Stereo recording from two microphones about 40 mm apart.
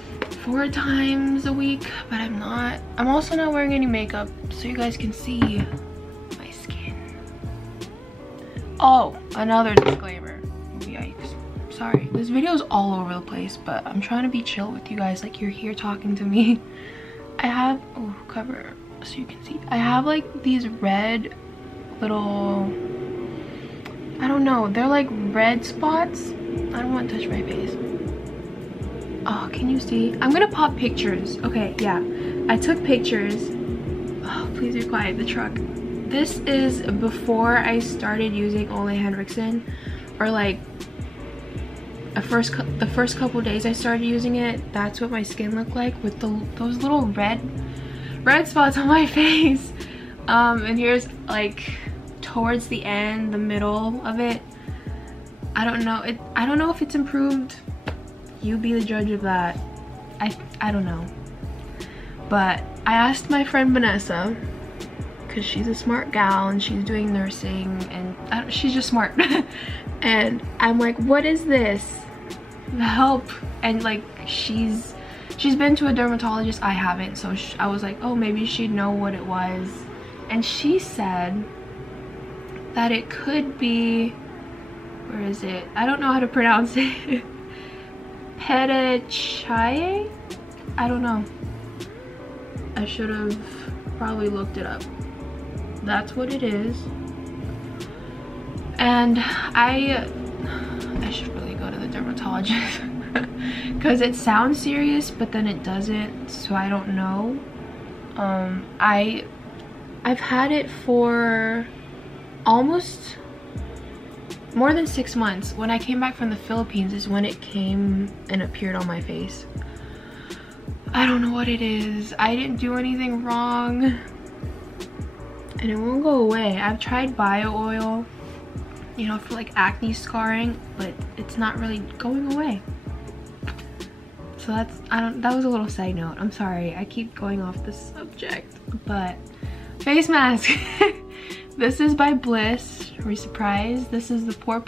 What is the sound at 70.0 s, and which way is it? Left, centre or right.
A woman's voice, centre.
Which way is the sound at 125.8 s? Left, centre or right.
Centre.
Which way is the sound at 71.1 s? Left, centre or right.
Left.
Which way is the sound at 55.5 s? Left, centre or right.
Centre.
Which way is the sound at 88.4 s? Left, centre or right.
Centre.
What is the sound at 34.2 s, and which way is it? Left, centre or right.
Music, centre.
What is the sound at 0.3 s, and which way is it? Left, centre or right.
Speech, centre.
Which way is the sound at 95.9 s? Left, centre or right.
Centre.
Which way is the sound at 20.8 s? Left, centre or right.
Centre.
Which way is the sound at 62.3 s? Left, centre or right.
Centre.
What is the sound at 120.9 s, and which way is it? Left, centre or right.
A woman's voice, centre.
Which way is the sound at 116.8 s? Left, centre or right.
Left.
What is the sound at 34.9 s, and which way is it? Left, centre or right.
A woman's voice, centre.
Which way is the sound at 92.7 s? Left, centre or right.
Centre.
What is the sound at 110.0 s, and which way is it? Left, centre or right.
A woman's voice, centre.